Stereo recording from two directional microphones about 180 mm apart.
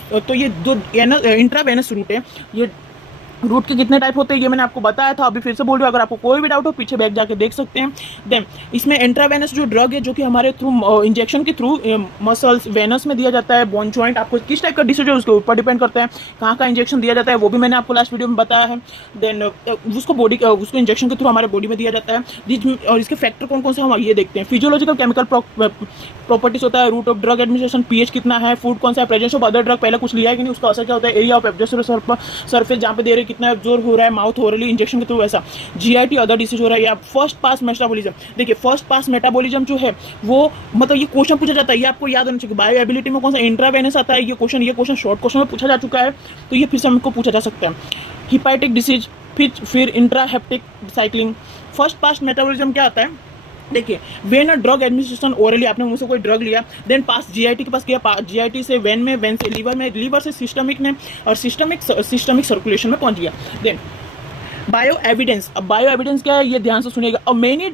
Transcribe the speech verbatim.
तो ये जो इंट्रावेनस रूट है, ये रूट के कितने टाइप होते हैं ये मैंने आपको बताया था, अभी फिर से बोल रही हूँ, अगर आपको कोई भी डाउट हो पीछे बैक जाके देख सकते हैं। देन इसमें इंट्रावेनस जो ड्रग है जो कि हमारे थ्रू इंजेक्शन के थ्रू मसल्स वेनस में दिया जाता है, बोन जॉइंट, आपको किस टाइप का डिसीज है उसके ऊपर डिपेंड करता है कहाँ का इंजेक्शन दिया जाता है, वो भी मैंने आपको लास्ट वीडियो में बताया है। देन उसको बॉडी उसको इंजेक्शन के थ्रू हमारे बॉडी में दिया जाता है, और इसके फैक्टर कौन कौन से हम ये देखते हैं। फिजियोलॉजिकल केमिकल प्रॉपर्टीज होता है, root of drug administration, pH कितना है, फूड कौन सा है, प्रेजेंस ऑफ अदर ड्रग पहले कुछ लिया है कि नहीं, उसका असर क्या होता है, एरिया ऑफ एब्जॉर्प्शन सरफेस जहाँ पे दे रहे कितना एब्जॉर्ब हो रहा है, माउथ ओरली इंजेक्शन के थ्रू ऐसा, जीआईटी अदर डिसीज हो रहा है, या फर्स्ट पास मेटाबॉलिज्म। देखिए फर्स्ट पास मेटाबॉलिज्म जो है वो मतलब ये क्वेश्चन पूछा जाता है, ये आपको याद होना चाहिए। बायो एबिलिटी में कौन सा इंट्रावेनस आता है, ये क्वेश्चन ये क्वेश्चन शॉर्ट क्वेश्चन में पूछा जा चुका है, तो ये फिर से हमको पूछा जा सकता है। हिपैटिक डिसीज, फिर फिर intrahepatic cycling. First pass metabolism क्या आता है, देखिए when a drug administration orally, आपने मुझसे कोई ड्रग लिया, देन पास जीआईटी के पास गया, जीआईटी से वेन में, वेन से लीवर में, लीवर से सिस्टमिक में, और सिस्टमिक सिस्टमिक सर्कुलेशन में पहुंच गया। देन बायो एविडेंस, अब बायो एविडेंस क्या है ये ध्यान से सुनिएगा। अब मेनी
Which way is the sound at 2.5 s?
30° left (ahead or behind).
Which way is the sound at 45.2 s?
35° left (ahead or behind).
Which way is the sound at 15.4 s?
20° left (ahead or behind).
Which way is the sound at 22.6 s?
40° left (ahead or behind).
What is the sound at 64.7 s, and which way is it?
Speech, 50° left (ahead or behind).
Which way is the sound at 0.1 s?
45° left (ahead or behind).